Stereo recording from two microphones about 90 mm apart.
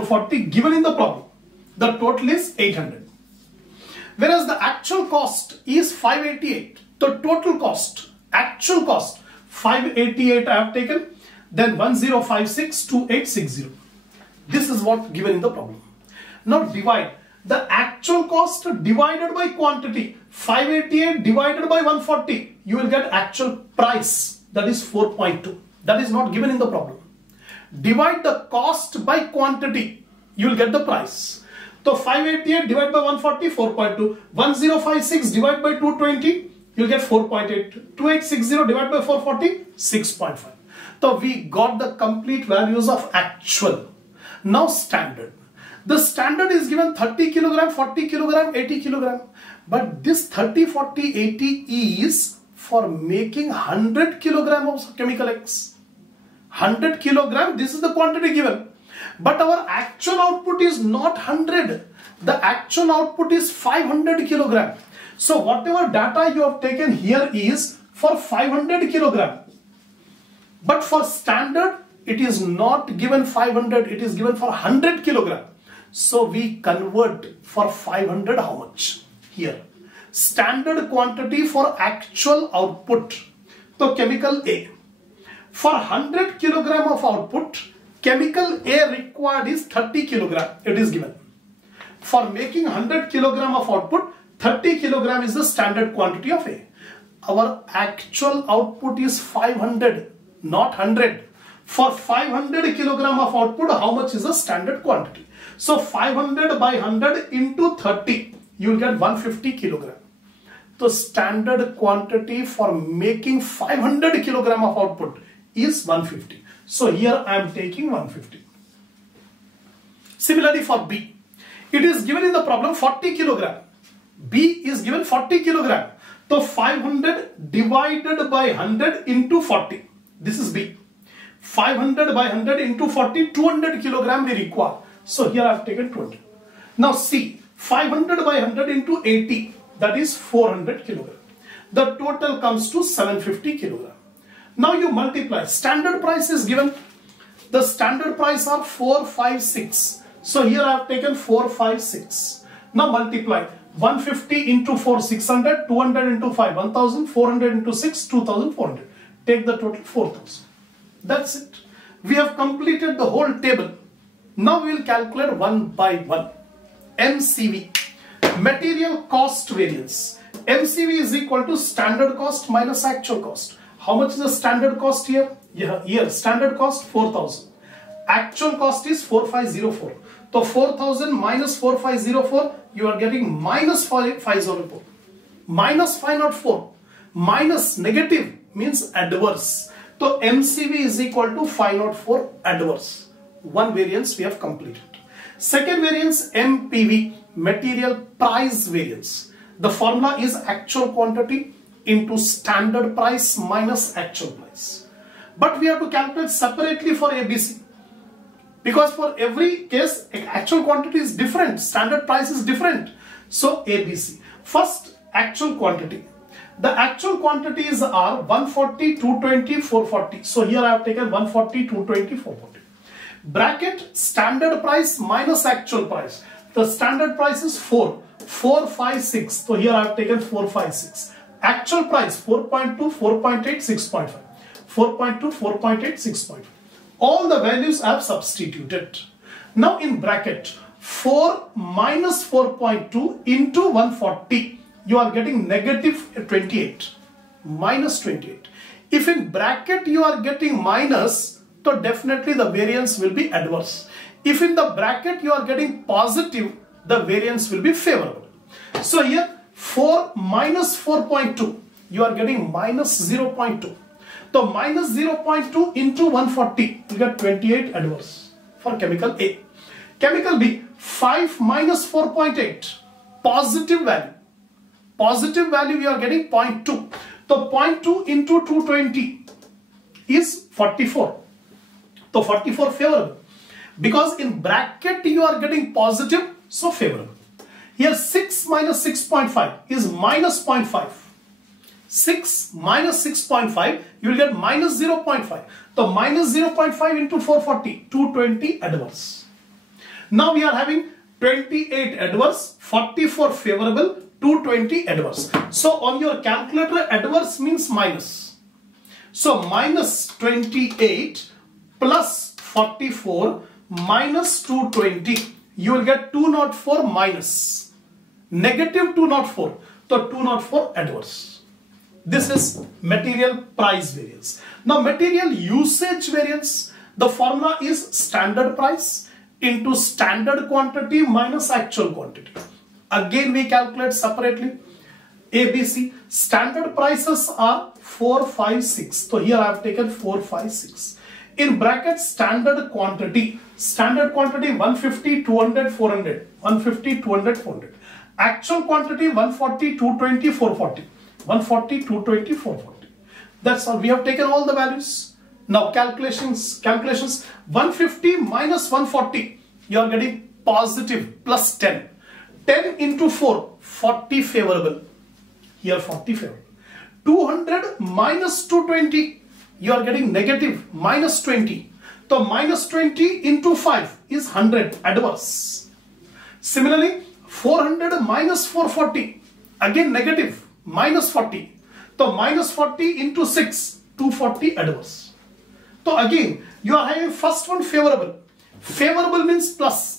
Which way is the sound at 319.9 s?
5° right (ahead or behind).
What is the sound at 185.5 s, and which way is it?
A woman's voice, 20° right (ahead or behind).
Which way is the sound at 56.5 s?
15° right (ahead or behind).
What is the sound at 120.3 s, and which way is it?
Speech, 20° right (ahead or behind).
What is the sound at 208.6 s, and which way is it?
Speech, 20° right (ahead or behind).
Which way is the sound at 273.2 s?
10° right (ahead or behind).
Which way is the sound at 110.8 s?
15° right (ahead or behind).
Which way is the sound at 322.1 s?
Centre (ahead or behind).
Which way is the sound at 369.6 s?
15° right (ahead or behind).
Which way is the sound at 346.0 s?
5° left (ahead or behind).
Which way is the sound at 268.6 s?
15° right (ahead or behind).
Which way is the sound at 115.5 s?
10° right (ahead or behind).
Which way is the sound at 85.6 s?
15° right (ahead or behind).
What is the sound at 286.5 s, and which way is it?
Speech, centre (ahead or behind).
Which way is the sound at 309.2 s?
5° right (ahead or behind).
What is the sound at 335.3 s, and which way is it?
Speech, 10° right (ahead or behind).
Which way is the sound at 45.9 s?
15° right (ahead or behind).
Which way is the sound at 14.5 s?
10° right (ahead or behind).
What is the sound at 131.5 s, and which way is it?
Speech, 15° right (ahead or behind).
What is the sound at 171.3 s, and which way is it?
Speech, 15° right (ahead or behind).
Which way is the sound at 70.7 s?
5° right (ahead or behind).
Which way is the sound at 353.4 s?
5° right (ahead or behind).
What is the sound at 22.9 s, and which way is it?
Speech, 5° right (ahead or behind).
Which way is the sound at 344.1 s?
10° right (ahead or behind).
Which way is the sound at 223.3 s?
15° right (ahead or behind).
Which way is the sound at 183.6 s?
15° right (ahead or behind).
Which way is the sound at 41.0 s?
15° right (ahead or behind).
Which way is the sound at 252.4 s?
15° right (ahead or behind).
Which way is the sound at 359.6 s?
15° right (ahead or behind).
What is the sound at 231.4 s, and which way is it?
Speech, 5° right (ahead or behind).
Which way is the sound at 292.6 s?
15° right (ahead or behind).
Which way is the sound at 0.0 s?
Centre (ahead or behind).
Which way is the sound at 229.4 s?
5° right (ahead or behind).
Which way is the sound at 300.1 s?
5° right (ahead or behind).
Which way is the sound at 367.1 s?
5° right (ahead or behind).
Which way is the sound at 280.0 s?
Centre (ahead or behind).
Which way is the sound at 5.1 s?
15° right (ahead or behind).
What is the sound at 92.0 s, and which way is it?
Speech, 15° right (ahead or behind).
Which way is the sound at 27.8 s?
15° right (ahead or behind).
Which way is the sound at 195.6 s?
15° right (ahead or behind).